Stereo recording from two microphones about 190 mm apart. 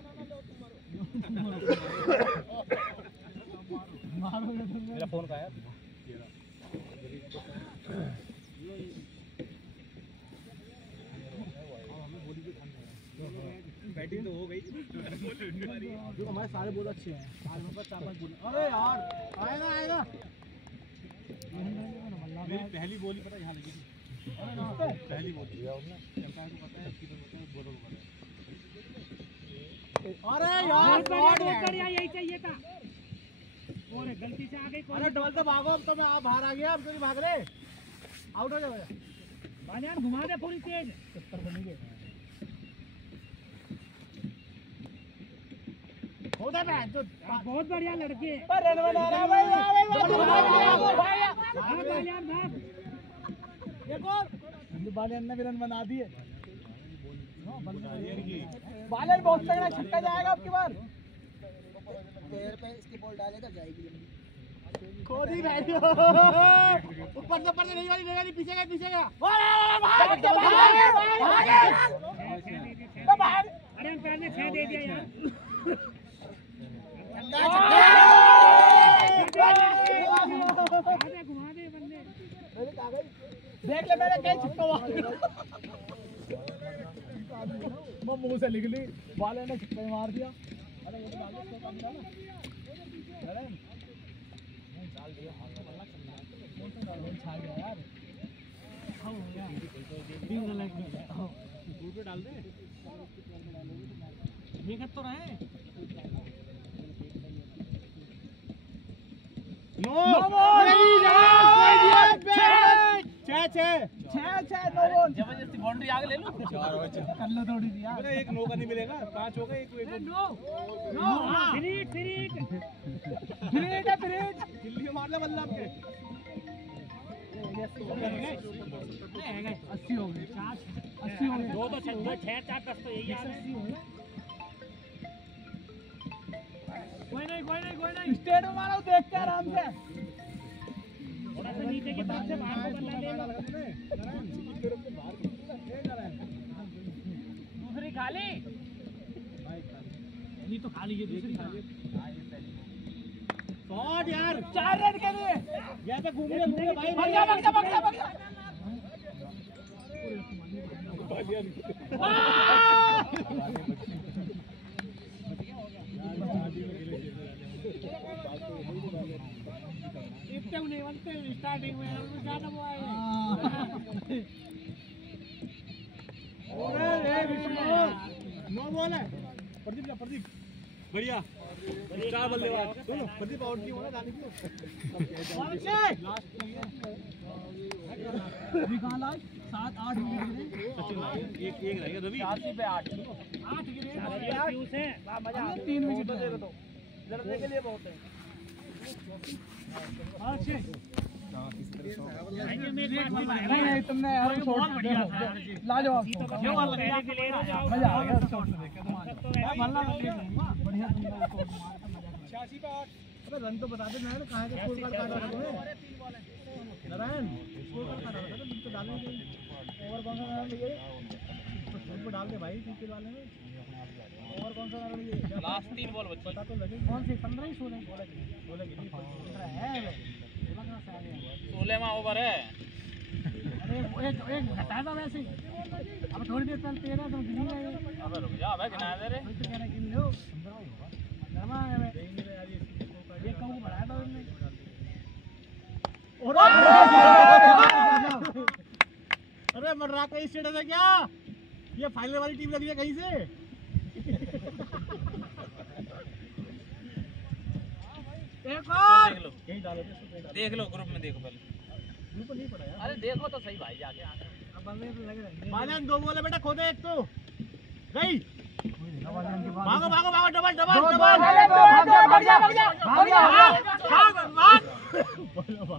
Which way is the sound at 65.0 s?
45° left (ahead or behind).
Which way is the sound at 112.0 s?
40° left (ahead or behind).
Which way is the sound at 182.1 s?
50° left (ahead or behind).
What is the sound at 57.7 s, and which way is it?
Speech, 40° left (ahead or behind).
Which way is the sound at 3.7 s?
40° left (ahead or behind).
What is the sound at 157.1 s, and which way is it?
Speech, 25° left (ahead or behind).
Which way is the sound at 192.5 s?
20° left (ahead or behind).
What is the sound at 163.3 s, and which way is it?
Speech, 45° left (ahead or behind).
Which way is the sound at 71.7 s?
50° left (ahead or behind).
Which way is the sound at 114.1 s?
25° left (ahead or behind).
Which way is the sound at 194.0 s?
30° left (ahead or behind).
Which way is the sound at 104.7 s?
25° left (ahead or behind).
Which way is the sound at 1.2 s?
40° left (ahead or behind).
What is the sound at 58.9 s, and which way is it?
Speech, 25° left (ahead or behind).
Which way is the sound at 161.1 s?
40° left (ahead or behind).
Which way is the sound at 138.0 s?
30° left (ahead or behind).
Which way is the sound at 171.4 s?
35° left (ahead or behind).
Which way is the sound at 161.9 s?
30° left (ahead or behind).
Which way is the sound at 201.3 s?
55° left (ahead or behind).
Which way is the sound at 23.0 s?
45° left (ahead or behind).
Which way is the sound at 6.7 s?
70° right (ahead or behind).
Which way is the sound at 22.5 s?
50° left (ahead or behind).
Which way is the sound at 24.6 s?
45° left (ahead or behind).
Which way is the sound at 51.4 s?
50° left (ahead or behind).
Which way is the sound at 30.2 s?
50° left (ahead or behind).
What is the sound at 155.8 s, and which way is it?
Speech, 40° left (ahead or behind).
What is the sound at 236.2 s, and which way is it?
A man's voice, 15° left (ahead or behind).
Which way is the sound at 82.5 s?
40° left (ahead or behind).